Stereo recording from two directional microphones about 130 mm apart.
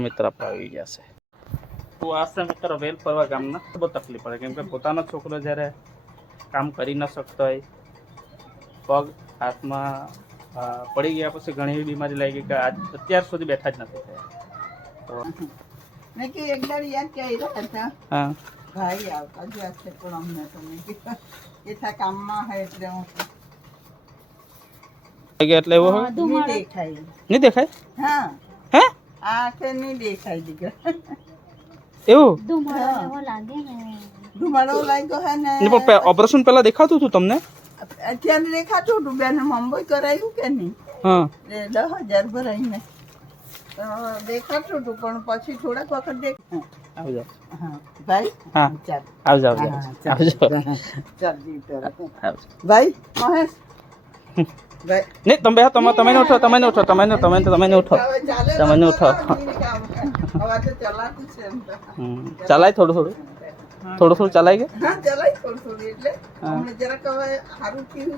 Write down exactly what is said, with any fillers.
મિત્ર આવી ગયા છે તો આ છે મિત્ર વેલપરવા ગામના બહુ તકલીફ પડે કેમ કે પોતાનો છોકરો જ્યારે કામ કરી ન શકતો હોય પગ હાથમાં પડી ગયા પછી ઘણી એવી બીમારી લાગી કે આજ અત્યાર સુધી બેઠા જ નથી થયા તો મેં કે એક દાડી યાદ કે આવ્યા હતા હા ભાઈ આવતા જ છે પણ અમને તો મેં કે એ થા કામમાં હે એટલે હું એટલે એવો નહીં દેખાય નહીં દેખાય હા હે આ કે નહીં દેખાય દીકરા એવું ધુમાડો લાગે ને ધુમાડો લાગ્યો હે ને પણ ઓપરેશન પહેલા દેખાતું હતું તમને અત્યારે દેખાતું હતું બેન મુંબઈ કરાયું કે નહીં હા એ દસ હજાર ભરાઈને દેખાતું હતું પણ પછી થોડાક વખત દેખ આવજો હા ભાઈ હા ચાલ આવજો આવજો ચાલ જીતર ભાઈ મહેશ ભાઈ નહીં તમે તમે તમે ઉઠો તમે ઉઠો તમે તમે તમે ઉઠો તમે ઉઠો ચલાય થોડું થોડું થોડું થોડું ચલાય કે હા ચલાય થોડું થોડું એટલે હમણે જરા કવે સારું થયું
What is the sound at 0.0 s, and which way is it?
Speech, 5° left (ahead or behind).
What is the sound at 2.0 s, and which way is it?
Speech, 5° right (ahead or behind).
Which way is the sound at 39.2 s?
5° left (ahead or behind).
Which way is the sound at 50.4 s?
45° left (ahead or behind).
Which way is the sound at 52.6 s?
25° left (ahead or behind).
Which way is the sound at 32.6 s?
5° left (ahead or behind).